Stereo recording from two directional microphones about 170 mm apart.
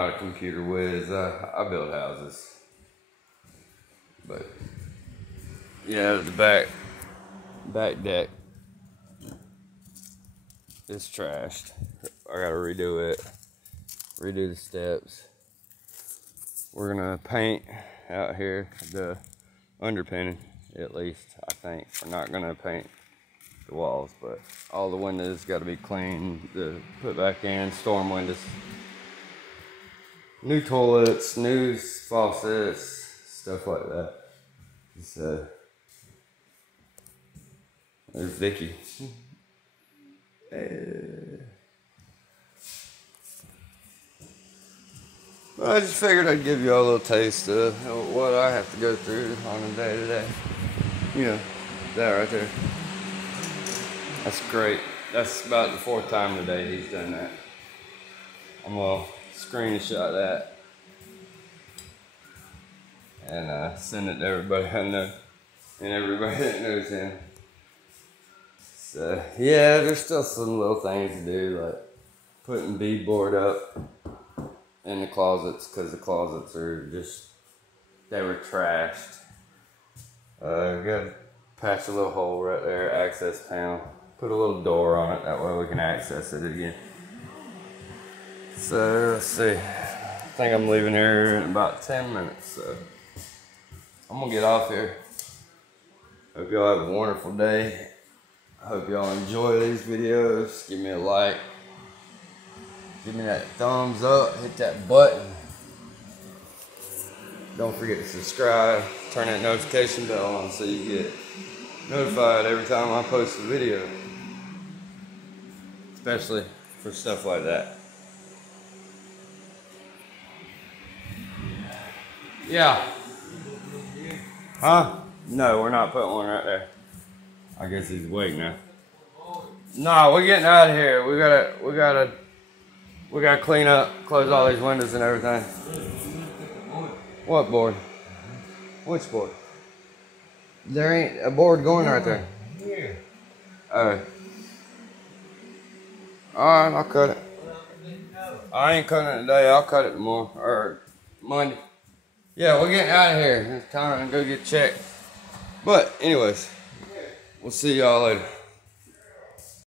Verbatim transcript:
Not a computer whiz. Uh, I build houses, but yeah, the back back deck is trashed. I gotta redo it, redo the steps. We're gonna paint out here the underpinning, at least I think. We're not gonna paint the walls, but all the windows got to be cleaned, to put back in, storm windows. New toilets, new faucets, stuff like that. So, there's Vicky. Uh, well, I just figured I'd give you all a little taste of what I have to go through on a day to day. You know, that right there. That's great. That's about the fourth time today he's done that. I'm gonna screenshot that and uh, send it to everybody I know and everybody that knows him. So yeah, there's still some little things to do, like putting beadboard up in the closets, because the closets are just, they were trashed. Uh, got to patch a little hole right there, access panel. Put a little door on it, that way we can access it again. So, let's see. I think I'm leaving here in about ten minutes, so I'm gonna get off here. Hope y'all have a wonderful day. I hope y'all enjoy these videos. Give me a like. Give me that thumbs up. Hit that button. Don't forget to subscribe. Turn that notification bell on so you get notified every time I post a video. Especially for stuff like that. Yeah. Huh? No, we're not putting one right there. I guess he's awake now. No, we're getting out of here. We gotta, we gotta, we gotta clean up, close all these windows and everything. What board? Which board? There ain't a board going right there. Here. Oh. Alright, I'll cut it. I ain't cutting it today, I'll cut it tomorrow, or Monday. Yeah, we're getting out of here. It's time to go get checked. But, anyways, we'll see y'all later.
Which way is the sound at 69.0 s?
20° right (ahead or behind).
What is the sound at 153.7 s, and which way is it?
Speech, 30° right (ahead or behind).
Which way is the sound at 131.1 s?
25° right (ahead or behind).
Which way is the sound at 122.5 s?
5° left (ahead or behind).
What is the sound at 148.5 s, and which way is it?
Speech, 10° right (ahead or behind).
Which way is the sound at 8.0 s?
Centre (ahead or behind).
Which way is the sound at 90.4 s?
40° right (ahead or behind).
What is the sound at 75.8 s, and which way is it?
Speech, 35° right (ahead or behind).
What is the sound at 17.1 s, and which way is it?
Speech, 15° right (ahead or behind).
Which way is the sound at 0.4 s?
10° right (ahead or behind).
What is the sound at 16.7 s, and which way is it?
Speech, centre (ahead or behind).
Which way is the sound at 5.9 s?
20° right (ahead or behind).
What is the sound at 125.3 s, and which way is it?
Speech, 10° right (ahead or behind).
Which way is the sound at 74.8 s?
20° right (ahead or behind).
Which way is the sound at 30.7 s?
20° right (ahead or behind).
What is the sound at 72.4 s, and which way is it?
Speech, 35° right (ahead or behind).